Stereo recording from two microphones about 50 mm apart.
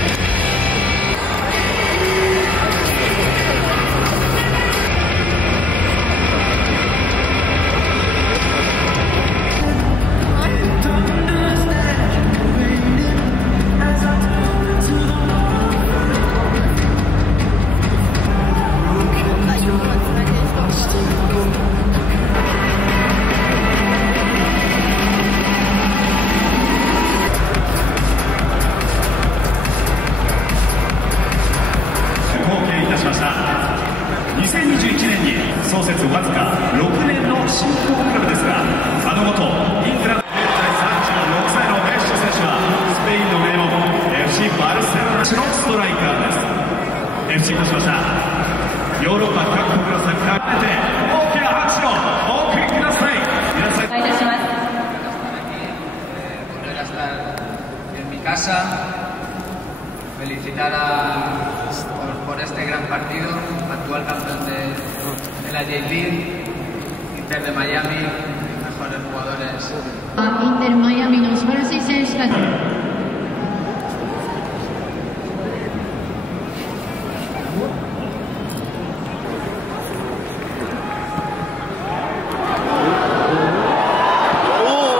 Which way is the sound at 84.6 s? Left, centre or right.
Right.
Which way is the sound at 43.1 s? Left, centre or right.
Right.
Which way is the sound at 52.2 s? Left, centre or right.
Right.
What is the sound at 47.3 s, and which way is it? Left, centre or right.
A man's voice, right.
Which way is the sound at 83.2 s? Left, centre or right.
Centre.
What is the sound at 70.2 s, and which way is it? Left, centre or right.
A man's voice, right.